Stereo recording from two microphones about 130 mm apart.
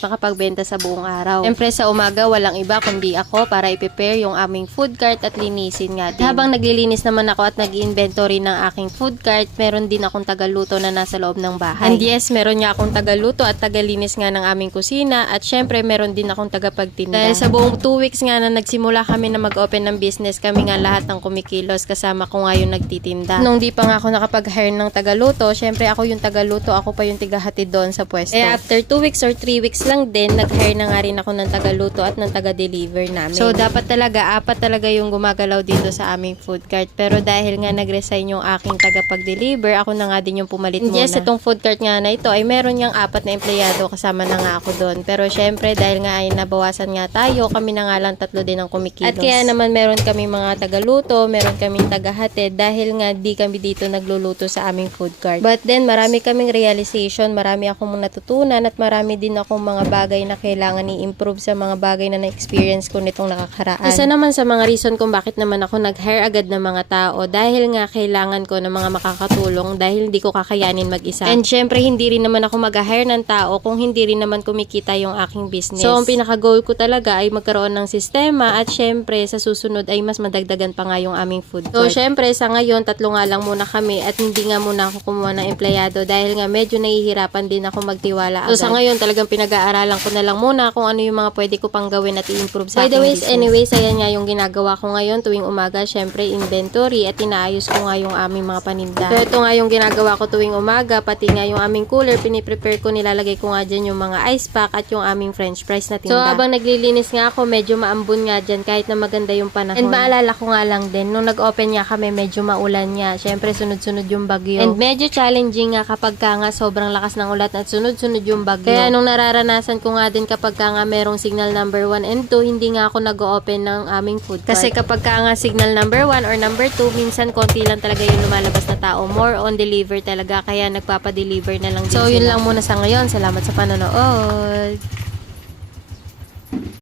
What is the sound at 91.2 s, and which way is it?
Speech, 50° right (ahead or behind).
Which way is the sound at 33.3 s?
60° right (ahead or behind).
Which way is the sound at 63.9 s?
35° right (ahead or behind).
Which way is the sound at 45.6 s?
60° right (ahead or behind).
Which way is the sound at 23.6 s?
55° right (ahead or behind).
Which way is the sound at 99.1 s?
40° right (ahead or behind).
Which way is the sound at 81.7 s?
40° right (ahead or behind).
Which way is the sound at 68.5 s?
45° right (ahead or behind).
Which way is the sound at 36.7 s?
60° right (ahead or behind).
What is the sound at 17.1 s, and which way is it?
Speech, 75° right (ahead or behind).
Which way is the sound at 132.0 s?
70° right (ahead or behind).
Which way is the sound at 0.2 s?
45° right (ahead or behind).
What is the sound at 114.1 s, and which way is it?
A woman's voice, 40° right (ahead or behind).